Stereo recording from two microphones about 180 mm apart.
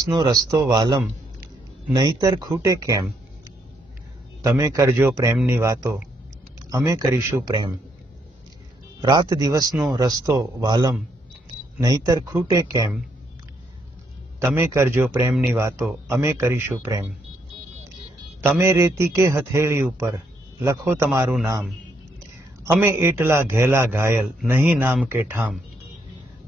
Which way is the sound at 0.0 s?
20° right (ahead or behind).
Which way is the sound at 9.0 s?
25° right (ahead or behind).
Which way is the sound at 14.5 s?
15° right (ahead or behind).